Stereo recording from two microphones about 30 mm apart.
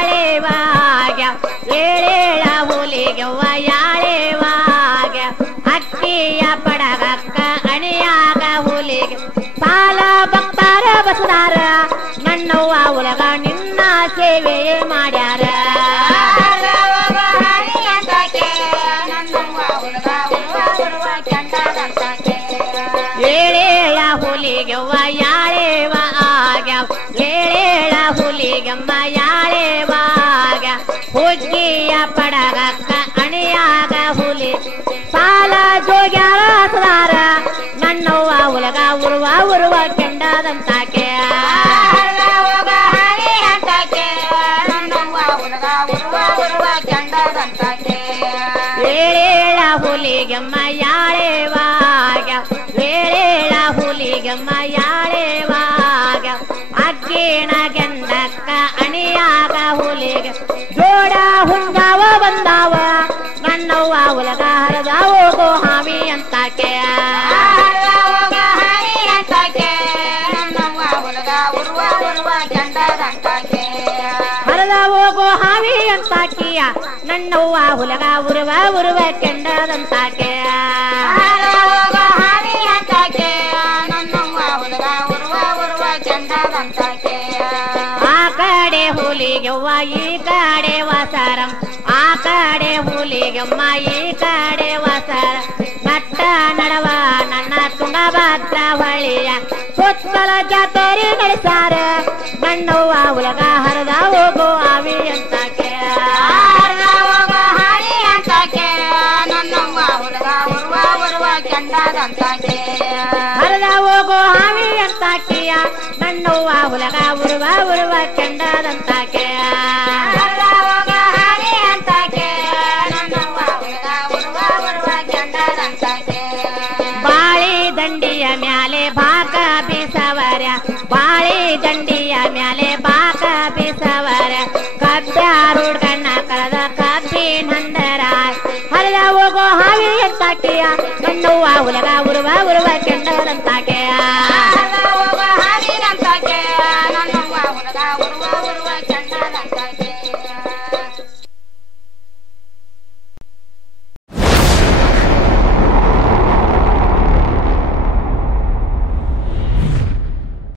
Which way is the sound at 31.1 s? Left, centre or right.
Centre.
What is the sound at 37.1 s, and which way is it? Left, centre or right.
Music, right.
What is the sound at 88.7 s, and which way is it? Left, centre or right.
Music, right.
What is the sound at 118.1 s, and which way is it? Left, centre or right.
Music, right.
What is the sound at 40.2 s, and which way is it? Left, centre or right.
Music, right.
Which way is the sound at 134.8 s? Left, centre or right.
Right.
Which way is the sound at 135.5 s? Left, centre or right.
Right.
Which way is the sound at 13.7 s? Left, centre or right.
Right.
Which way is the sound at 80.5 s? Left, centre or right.
Right.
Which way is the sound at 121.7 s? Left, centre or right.
Right.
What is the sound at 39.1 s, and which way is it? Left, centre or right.
Music, right.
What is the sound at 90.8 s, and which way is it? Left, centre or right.
Music, right.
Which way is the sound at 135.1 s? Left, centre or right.
Right.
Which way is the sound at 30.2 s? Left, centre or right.
Right.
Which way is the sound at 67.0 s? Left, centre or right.
Right.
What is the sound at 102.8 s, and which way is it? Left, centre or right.
Music, right.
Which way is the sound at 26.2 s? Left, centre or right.
Right.